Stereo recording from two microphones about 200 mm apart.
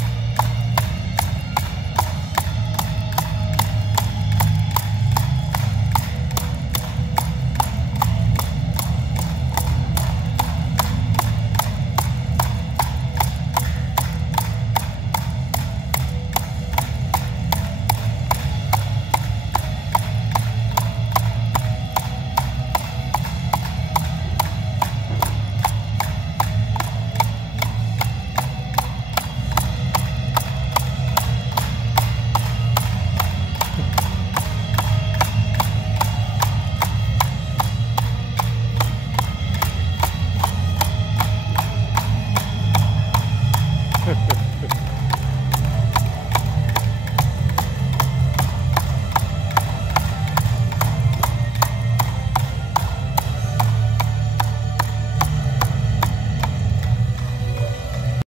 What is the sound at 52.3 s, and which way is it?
Music, 25° left (ahead or behind).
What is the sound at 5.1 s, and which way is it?
Music, 20° left (ahead or behind).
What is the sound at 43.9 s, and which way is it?
Music, 25° left (ahead or behind).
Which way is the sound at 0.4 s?
20° left (ahead or behind).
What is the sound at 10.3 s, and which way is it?
Music, 25° left (ahead or behind).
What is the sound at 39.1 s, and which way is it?
Music, 25° left (ahead or behind).